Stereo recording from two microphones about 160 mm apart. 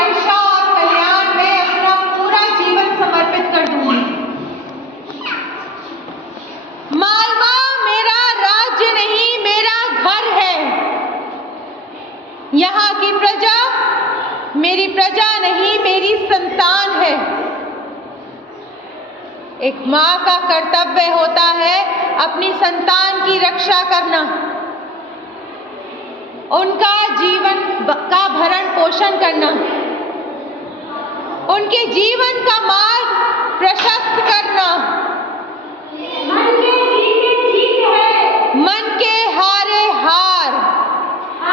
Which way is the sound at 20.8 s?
Centre (ahead or behind).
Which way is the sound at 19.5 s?
Centre (ahead or behind).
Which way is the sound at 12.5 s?
Centre (ahead or behind).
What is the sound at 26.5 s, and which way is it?
A man's voice, 5° right (ahead or behind).